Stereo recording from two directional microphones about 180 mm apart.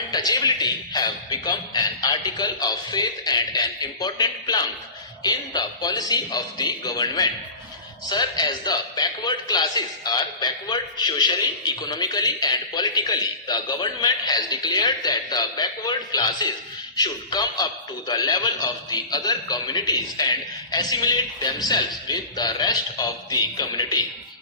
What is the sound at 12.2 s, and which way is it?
A man's voice, 25° left (ahead or behind).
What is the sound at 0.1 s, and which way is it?
A man's voice, 20° left (ahead or behind).